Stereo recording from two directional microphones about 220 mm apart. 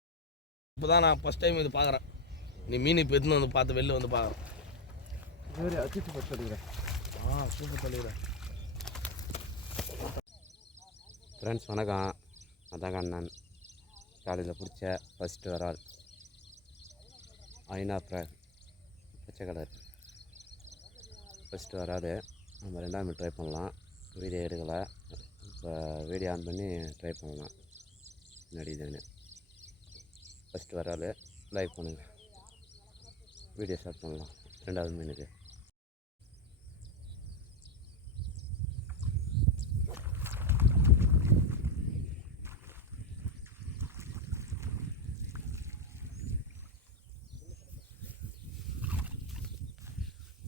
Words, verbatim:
இப்போ தான் நான் ஃபஸ்ட் டைம் இது பார்க்குறேன். நீ மீன் இப்போ எடுத்துன்னு வந்து பார்த்து வெளில வந்து பார்க்குறேன். சரி அச்சு சூப்பர் சொல்லிக்கிறேன். ஆ சூப்பர் சொல்லிக்கிறேன். ஃப்ரெண்ட்ஸ் வணக்கம். அதாங்க அண்ணன் காலையில் பிடிச்ச ஃபஸ்ட்டு வரால் ஐநா ஃப்ராக் பச்சை கலர் ஃபஸ்ட்டு வராது. நம்ம ரெண்டாவது ட்ரை பண்ணலாம். வீடியோ எடுக்கலை, இப்போ வீடியோ ஆன் பண்ணி ட்ரை பண்ணலாம். நடிதுன்னு ஃபஸ்ட்டு வராது. லைக் பண்ணுங்கள், வீடியோ ஸ்டார்ட் பண்ணலாம். ரெண்டாவது மீனுக்கு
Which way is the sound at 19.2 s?
Centre (ahead or behind).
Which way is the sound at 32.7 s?
50° left (ahead or behind).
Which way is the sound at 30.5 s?
5° right (ahead or behind).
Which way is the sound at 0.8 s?
50° left (ahead or behind).